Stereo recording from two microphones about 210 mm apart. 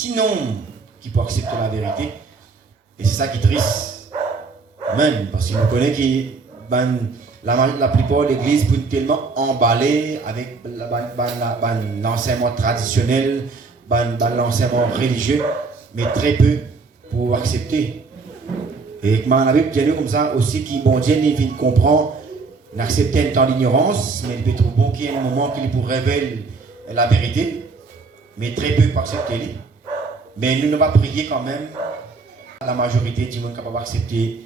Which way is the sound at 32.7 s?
40° right (ahead or behind).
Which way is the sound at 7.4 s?
40° right (ahead or behind).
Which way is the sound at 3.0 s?
40° right (ahead or behind).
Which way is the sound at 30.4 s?
40° right (ahead or behind).